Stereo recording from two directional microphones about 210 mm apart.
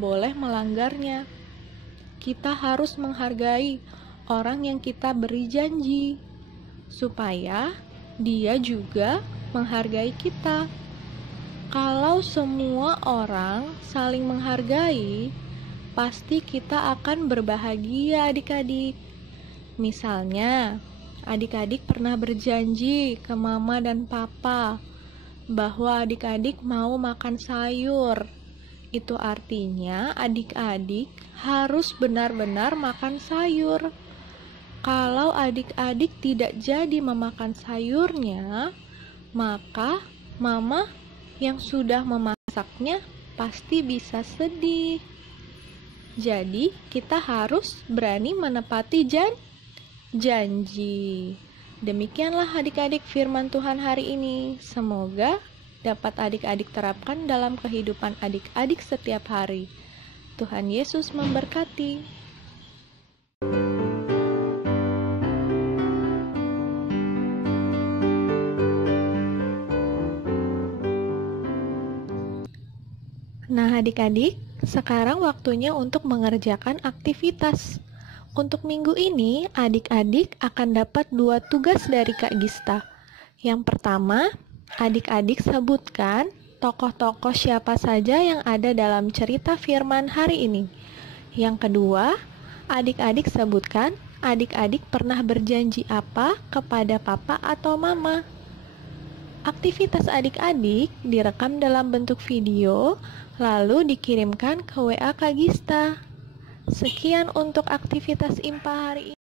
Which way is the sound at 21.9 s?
30° right (ahead or behind).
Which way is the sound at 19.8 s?
25° right (ahead or behind).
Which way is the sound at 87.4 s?
45° right (ahead or behind).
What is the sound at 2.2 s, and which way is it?
A woman's voice, 25° right (ahead or behind).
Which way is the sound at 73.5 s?
45° right (ahead or behind).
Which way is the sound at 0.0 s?
25° right (ahead or behind).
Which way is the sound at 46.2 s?
30° right (ahead or behind).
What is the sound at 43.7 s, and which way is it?
Speech, 35° right (ahead or behind).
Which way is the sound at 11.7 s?
25° right (ahead or behind).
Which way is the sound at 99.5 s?
40° right (ahead or behind).